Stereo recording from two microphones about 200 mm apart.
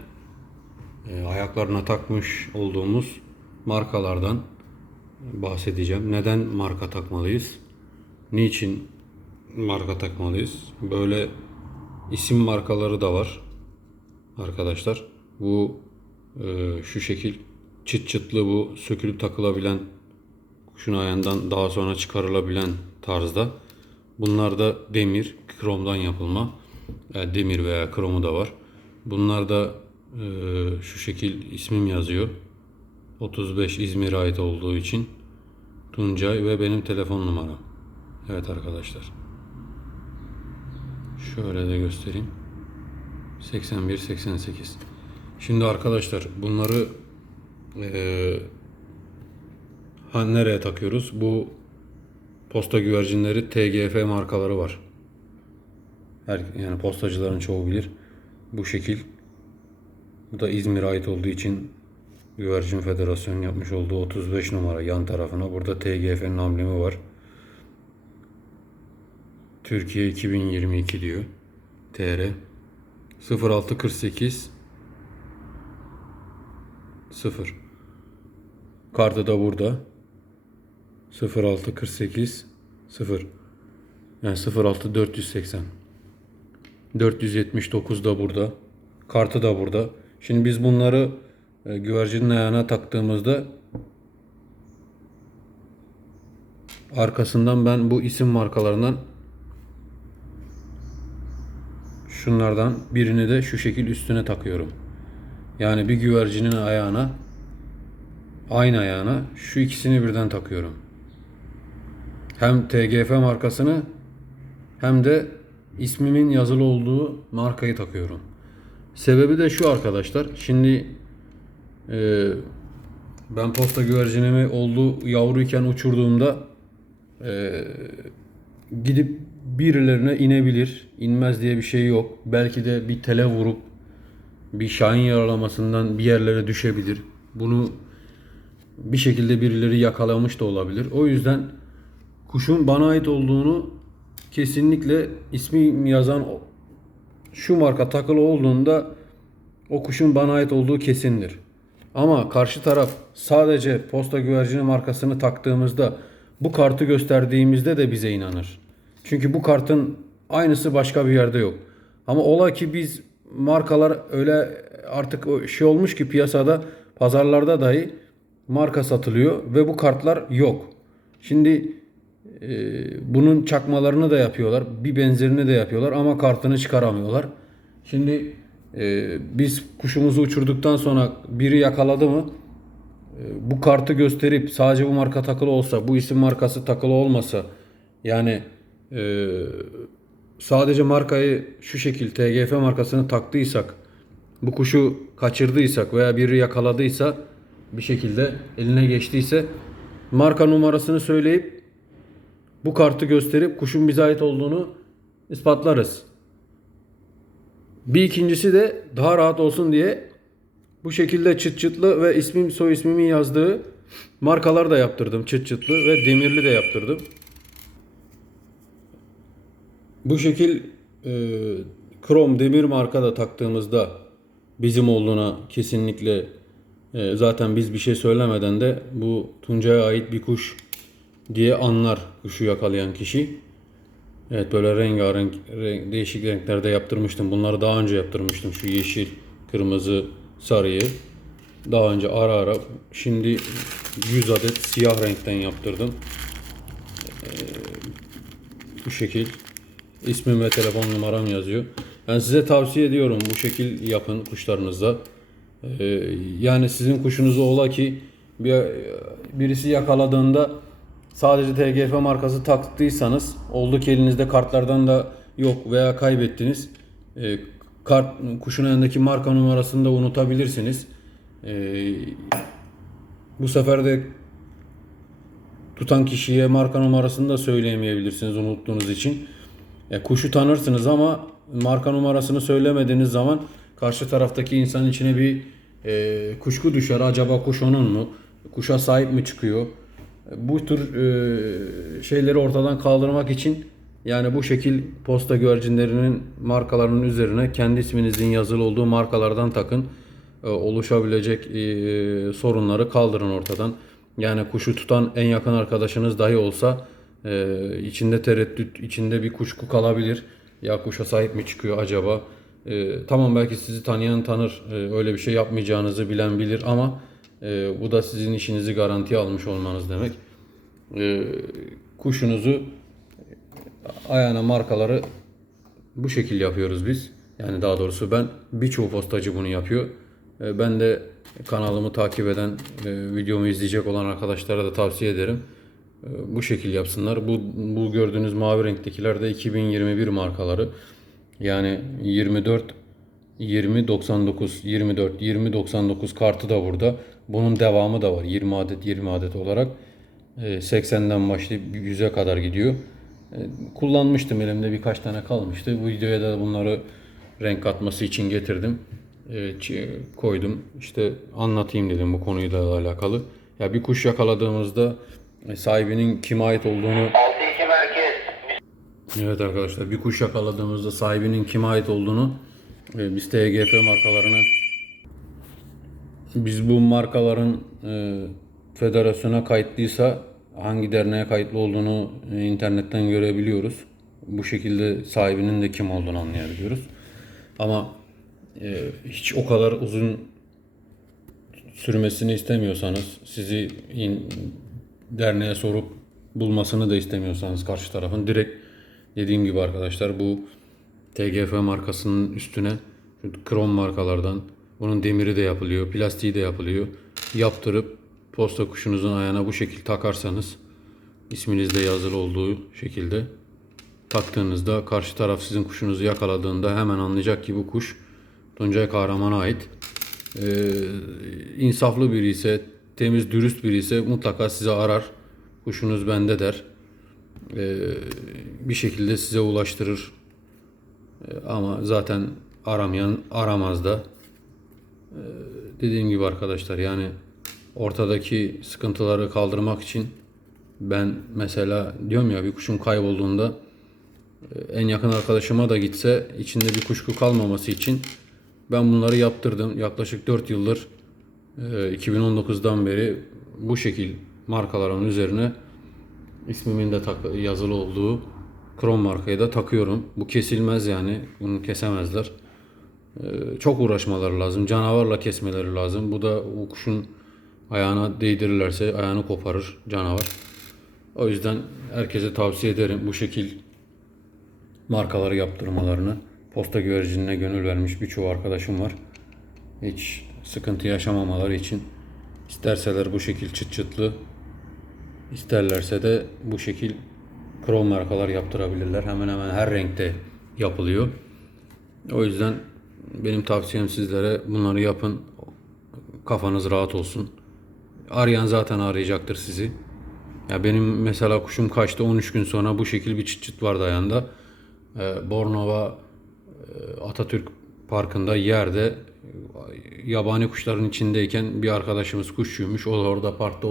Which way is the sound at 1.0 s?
15° right (ahead or behind).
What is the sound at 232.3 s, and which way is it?
Speech, 35° left (ahead or behind).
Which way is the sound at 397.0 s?
Centre (ahead or behind).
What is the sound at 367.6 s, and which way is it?
Radio, 35° right (ahead or behind).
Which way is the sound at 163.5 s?
5° left (ahead or behind).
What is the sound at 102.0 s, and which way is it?
Speech, centre (ahead or behind).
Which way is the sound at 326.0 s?
5° right (ahead or behind).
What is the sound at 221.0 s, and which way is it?
Speech, 40° left (ahead or behind).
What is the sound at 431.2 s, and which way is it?
Speech, centre (ahead or behind).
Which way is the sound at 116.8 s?
15° right (ahead or behind).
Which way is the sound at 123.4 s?
Centre (ahead or behind).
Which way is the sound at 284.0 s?
Centre (ahead or behind).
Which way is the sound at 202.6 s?
5° left (ahead or behind).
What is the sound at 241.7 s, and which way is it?
Speech, 30° left (ahead or behind).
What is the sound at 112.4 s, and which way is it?
Speech, centre (ahead or behind).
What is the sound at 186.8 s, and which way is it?
A man's voice, 5° left (ahead or behind).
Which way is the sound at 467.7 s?
5° left (ahead or behind).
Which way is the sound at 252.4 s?
35° left (ahead or behind).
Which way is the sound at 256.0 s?
35° left (ahead or behind).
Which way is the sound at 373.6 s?
5° right (ahead or behind).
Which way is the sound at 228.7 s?
35° left (ahead or behind).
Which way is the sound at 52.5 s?
5° right (ahead or behind).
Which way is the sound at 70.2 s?
5° left (ahead or behind).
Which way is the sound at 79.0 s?
Centre (ahead or behind).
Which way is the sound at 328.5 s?
15° left (ahead or behind).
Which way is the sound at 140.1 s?
Centre (ahead or behind).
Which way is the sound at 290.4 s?
10° right (ahead or behind).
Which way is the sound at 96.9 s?
Centre (ahead or behind).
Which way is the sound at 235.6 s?
35° left (ahead or behind).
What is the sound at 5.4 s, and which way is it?
A man's voice, 5° right (ahead or behind).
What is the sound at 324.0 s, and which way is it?
Speech, 5° right (ahead or behind).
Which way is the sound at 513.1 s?
15° right (ahead or behind).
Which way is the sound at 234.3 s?
40° left (ahead or behind).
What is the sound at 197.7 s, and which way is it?
A man's voice, 10° right (ahead or behind).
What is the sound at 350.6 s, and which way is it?
Speech, centre (ahead or behind).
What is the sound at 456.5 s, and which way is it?
Speech, 10° right (ahead or behind).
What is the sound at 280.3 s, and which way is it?
A man's voice, 5° left (ahead or behind).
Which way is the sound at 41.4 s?
Centre (ahead or behind).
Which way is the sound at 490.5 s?
5° right (ahead or behind).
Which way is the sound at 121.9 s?
Centre (ahead or behind).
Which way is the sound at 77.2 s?
Centre (ahead or behind).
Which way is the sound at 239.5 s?
35° left (ahead or behind).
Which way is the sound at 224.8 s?
35° left (ahead or behind).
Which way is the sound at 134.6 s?
10° right (ahead or behind).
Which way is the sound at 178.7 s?
Centre (ahead or behind).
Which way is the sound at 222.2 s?
Centre (ahead or behind).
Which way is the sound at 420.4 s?
5° left (ahead or behind).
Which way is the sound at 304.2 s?
Centre (ahead or behind).